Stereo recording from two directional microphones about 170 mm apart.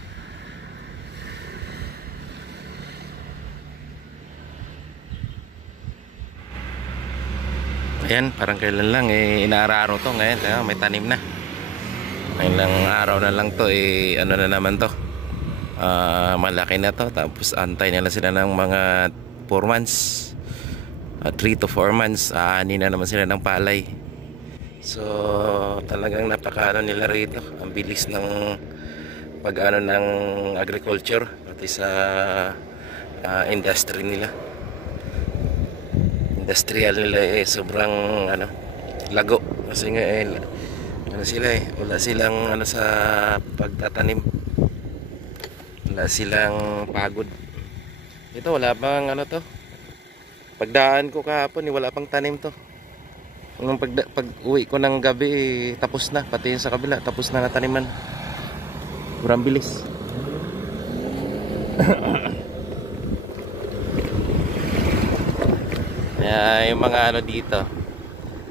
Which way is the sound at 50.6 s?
10° right (ahead or behind).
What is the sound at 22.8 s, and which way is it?
Speech, 30° right (ahead or behind).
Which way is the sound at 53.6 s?
20° right (ahead or behind).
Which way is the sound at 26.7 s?
30° right (ahead or behind).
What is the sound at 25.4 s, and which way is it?
A man's voice, 30° right (ahead or behind).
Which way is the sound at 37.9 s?
20° right (ahead or behind).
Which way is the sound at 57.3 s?
15° right (ahead or behind).